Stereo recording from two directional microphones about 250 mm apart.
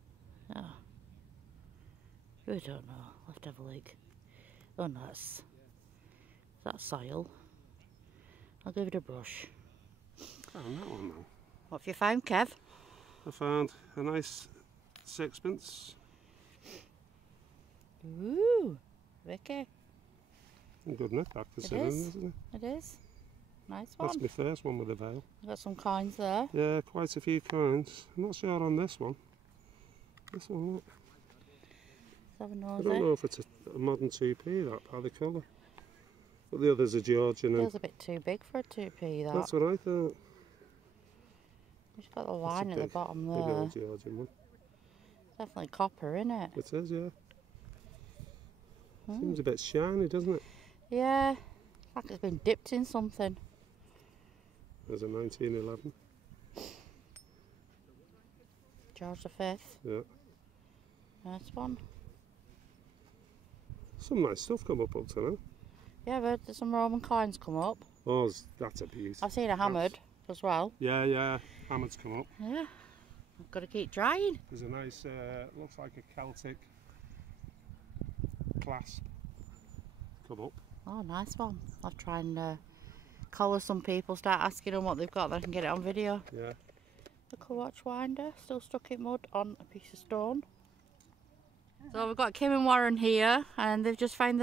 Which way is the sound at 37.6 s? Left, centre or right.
Centre.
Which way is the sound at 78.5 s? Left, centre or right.
Right.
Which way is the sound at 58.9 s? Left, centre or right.
Centre.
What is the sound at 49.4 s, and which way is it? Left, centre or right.
Speech, centre.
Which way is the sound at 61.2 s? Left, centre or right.
Centre.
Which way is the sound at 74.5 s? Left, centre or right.
Right.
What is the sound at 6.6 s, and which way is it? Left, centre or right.
Speech, centre.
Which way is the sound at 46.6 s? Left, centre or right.
Centre.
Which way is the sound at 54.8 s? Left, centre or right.
Centre.